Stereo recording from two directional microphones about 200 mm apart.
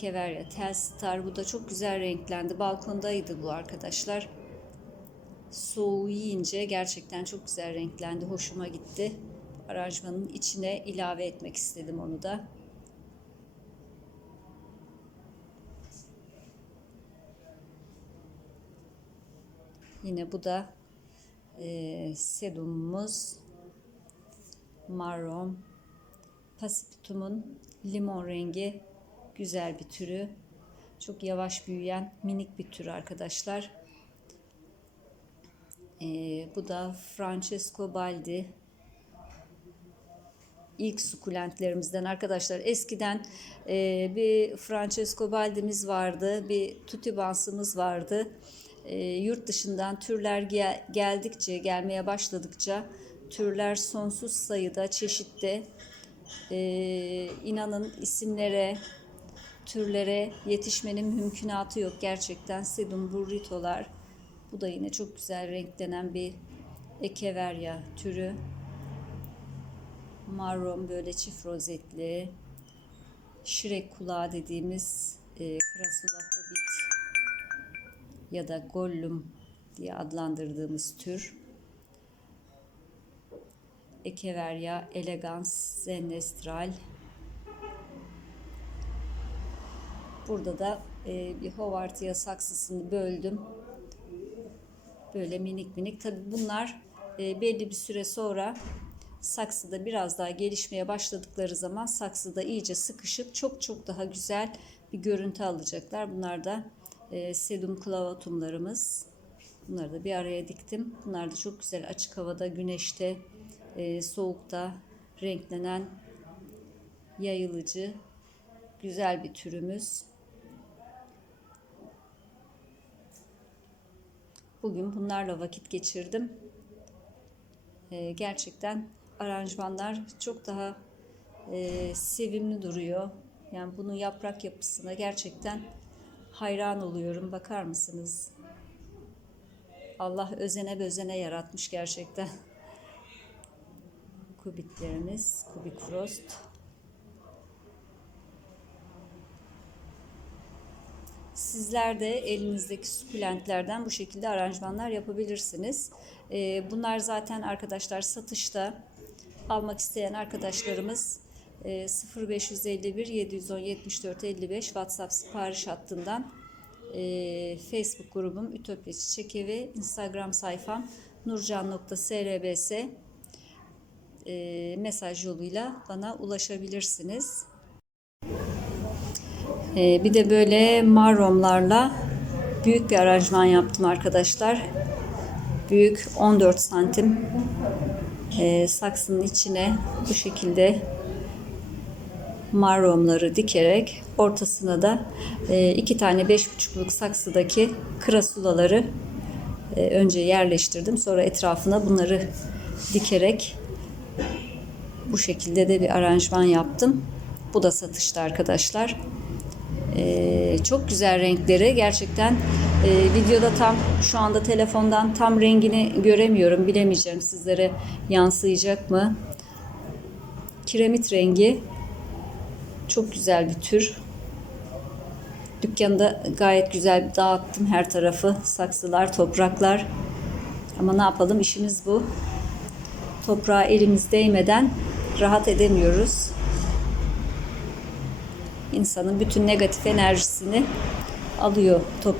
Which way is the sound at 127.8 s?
Centre (ahead or behind).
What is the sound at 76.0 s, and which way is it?
Speech, 40° left (ahead or behind).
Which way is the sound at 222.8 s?
5° right (ahead or behind).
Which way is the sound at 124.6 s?
5° right (ahead or behind).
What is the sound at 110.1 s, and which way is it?
Speech, centre (ahead or behind).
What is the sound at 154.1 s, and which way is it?
A woman's voice, centre (ahead or behind).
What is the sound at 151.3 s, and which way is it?
A woman's voice, centre (ahead or behind).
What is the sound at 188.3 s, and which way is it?
Speech, 5° right (ahead or behind).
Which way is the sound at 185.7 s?
Centre (ahead or behind).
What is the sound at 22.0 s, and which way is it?
Speech, centre (ahead or behind).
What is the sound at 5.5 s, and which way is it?
A woman's voice, centre (ahead or behind).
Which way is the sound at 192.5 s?
5° right (ahead or behind).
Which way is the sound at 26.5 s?
Centre (ahead or behind).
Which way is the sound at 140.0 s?
Centre (ahead or behind).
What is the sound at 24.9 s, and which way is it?
Speech, centre (ahead or behind).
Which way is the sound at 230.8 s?
5° right (ahead or behind).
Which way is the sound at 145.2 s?
20° right (ahead or behind).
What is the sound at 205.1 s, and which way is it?
A woman's voice, 5° right (ahead or behind).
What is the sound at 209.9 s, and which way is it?
A woman's voice, centre (ahead or behind).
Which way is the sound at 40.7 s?
5° right (ahead or behind).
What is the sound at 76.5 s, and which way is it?
Wind chime, 45° left (ahead or behind).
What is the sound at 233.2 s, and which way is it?
A woman's voice, 5° right (ahead or behind).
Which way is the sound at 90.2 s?
Centre (ahead or behind).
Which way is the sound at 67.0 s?
Centre (ahead or behind).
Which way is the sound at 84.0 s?
5° right (ahead or behind).